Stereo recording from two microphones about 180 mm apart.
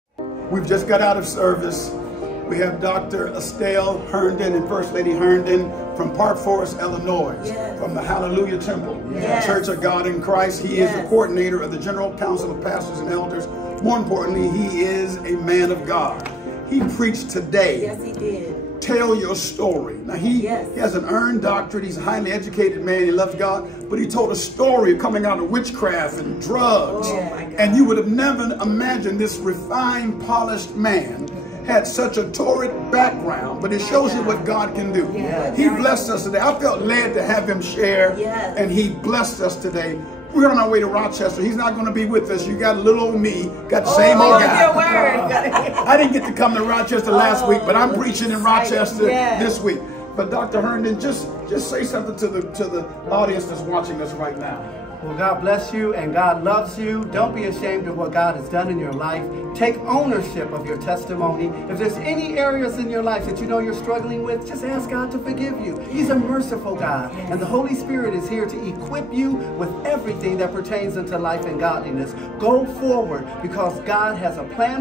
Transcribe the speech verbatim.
We've just got out of service. We have Doctor Estelle Herndon and First Lady Herndon from Park Forest, Illinois, yes. from the Hallelujah Temple, yes. Church of God in Christ. He yes. is the coordinator of the General Council of Pastors and Elders. More importantly, he is a man of God. He preached today. Yes, he did. Tell your story. Now, he, yes. he has an earned doctorate. He's a highly educated man. He loves God. But he told a story of coming out of witchcraft and drugs. Oh, my God. And you would have never imagined this refined, polished man had such a torrid background, but it shows you what God can do. Yes. He blessed us today. I felt led to have him share, yes. and he blessed us today. We're on our way to Rochester. He's not going to be with us. You got little old me, got the oh, same old guy. Your word. I didn't get to come to Rochester last oh, week, but I'm preaching in Rochester yes. this week. But Doctor Herndon, just just say something to the to the audience that's watching us right now. Well, God bless you and God loves you. Don't be ashamed of what God has done in your life. Take ownership of your testimony. If there's any areas in your life that you know you're struggling with, just ask God to forgive you. He's a merciful God. And the Holy Spirit is here to equip you with everything that pertains unto life and godliness. Go forward because God has a plan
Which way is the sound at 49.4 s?
15° left (ahead or behind).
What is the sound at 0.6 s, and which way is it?
A man's voice, 20° left (ahead or behind).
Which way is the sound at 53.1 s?
20° left (ahead or behind).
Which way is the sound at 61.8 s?
5° left (ahead or behind).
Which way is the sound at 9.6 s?
20° left (ahead or behind).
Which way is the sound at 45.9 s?
15° left (ahead or behind).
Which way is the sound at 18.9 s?
20° left (ahead or behind).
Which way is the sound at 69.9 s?
5° left (ahead or behind).